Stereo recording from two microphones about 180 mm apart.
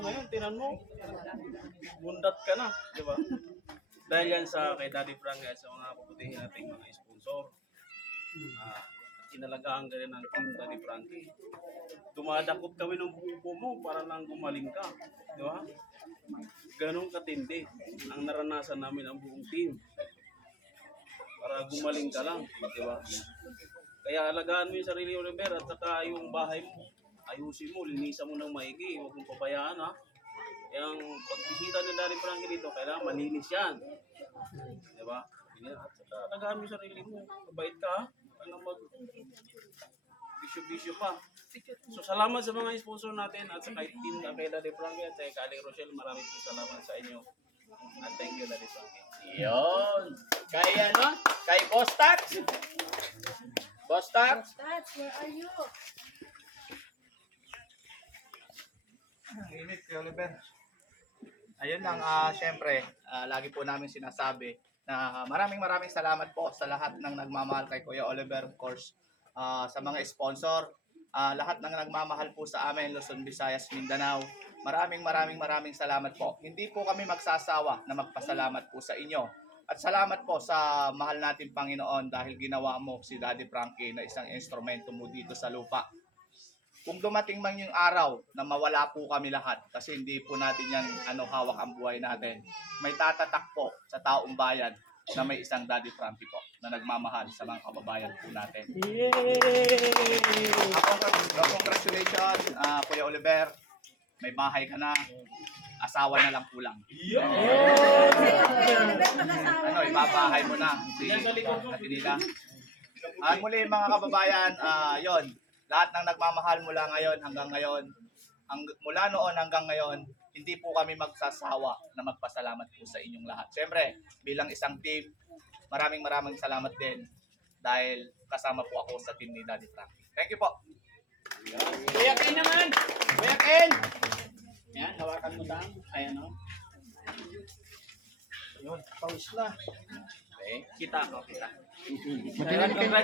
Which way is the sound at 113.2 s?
10° right (ahead or behind).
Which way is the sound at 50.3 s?
15° left (ahead or behind).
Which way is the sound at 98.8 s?
15° left (ahead or behind).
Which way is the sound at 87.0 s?
15° right (ahead or behind).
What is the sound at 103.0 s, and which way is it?
A man's voice, 15° right (ahead or behind).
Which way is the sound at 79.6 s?
15° right (ahead or behind).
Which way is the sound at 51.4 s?
15° right (ahead or behind).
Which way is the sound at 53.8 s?
15° right (ahead or behind).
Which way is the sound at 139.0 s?
15° right (ahead or behind).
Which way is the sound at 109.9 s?
15° right (ahead or behind).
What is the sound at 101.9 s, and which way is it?
Speech, 55° left (ahead or behind).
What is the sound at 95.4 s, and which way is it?
A man's voice, 15° right (ahead or behind).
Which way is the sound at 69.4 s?
20° right (ahead or behind).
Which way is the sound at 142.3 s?
55° right (ahead or behind).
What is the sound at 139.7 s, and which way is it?
Speech, 55° left (ahead or behind).